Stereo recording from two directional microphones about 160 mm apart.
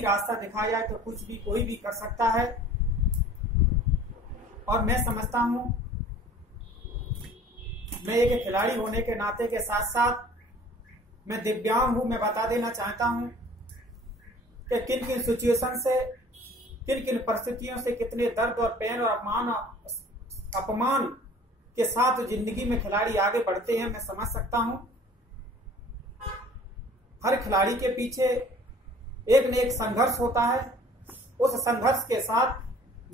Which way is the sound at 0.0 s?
20° right (ahead or behind).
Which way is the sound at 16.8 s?
15° right (ahead or behind).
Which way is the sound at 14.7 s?
20° right (ahead or behind).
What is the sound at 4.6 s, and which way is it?
Speech, 15° right (ahead or behind).